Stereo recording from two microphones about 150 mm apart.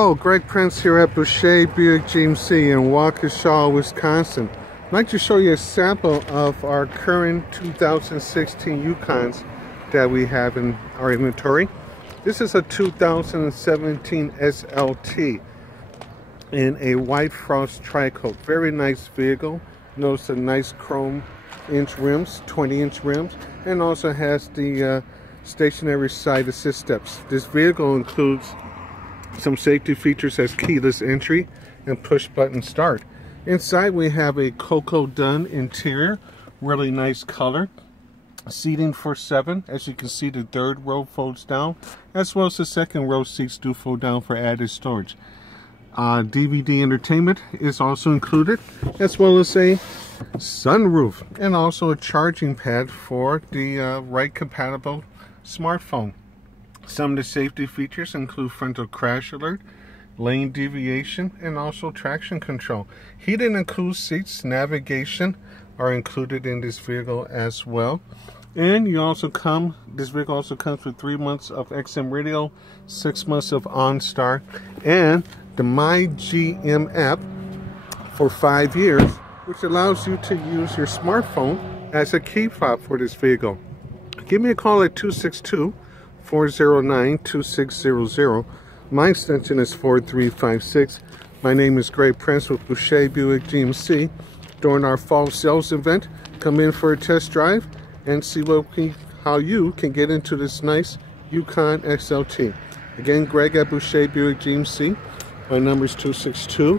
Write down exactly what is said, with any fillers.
Hello, Greg Prince here at Boucher Buick G M C in Waukesha, Wisconsin. I'd like to show you a sample of our current two thousand sixteen Yukons that we have in our inventory. This is a two thousand seventeen S L T in a white frost tri-coat. Very nice vehicle. Notice the nice chrome inch rims, twenty inch rims, and also has the uh, stationary side assist steps. This vehicle includes some safety features as keyless entry and push button start. Inside we have a cocoa dun interior, really nice color. Seating for seven. As you can see, the third row folds down, as well as the second row seats do fold down for added storage. Uh, D V D entertainment is also included, as well as a sunroof and also a charging pad for the uh, right compatible smartphone. Some of the safety features include frontal crash alert, lane deviation, and also traction control. Heated and cooled seats, navigation are included in this vehicle as well. And you also come, this vehicle also comes with three months of X M radio, six months of OnStar, and the My G M app for five years, which allows you to use your smartphone as a key fob for this vehicle. Give me a call at two six two, four zero nine, two six zero zero. My extension is four three five six. My name is Greg Prince with Boucher Buick G M C. During our fall sales event, come in for a test drive and see what we, how you can get into this nice Yukon X L T. Again, Greg at Boucher Buick G M C. My number is two six two,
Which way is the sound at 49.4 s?
30° left (ahead or behind).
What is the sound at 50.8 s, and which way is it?
Speech, 15° left (ahead or behind).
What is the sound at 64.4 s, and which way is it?
Speech, 5° left (ahead or behind).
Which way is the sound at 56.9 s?
10° right (ahead or behind).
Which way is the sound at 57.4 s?
5° left (ahead or behind).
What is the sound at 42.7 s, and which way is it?
Speech, 30° left (ahead or behind).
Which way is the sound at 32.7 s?
10° left (ahead or behind).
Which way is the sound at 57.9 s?
5° right (ahead or behind).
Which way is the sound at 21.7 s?
20° left (ahead or behind).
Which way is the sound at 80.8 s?
15° left (ahead or behind).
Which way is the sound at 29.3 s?
10° right (ahead or behind).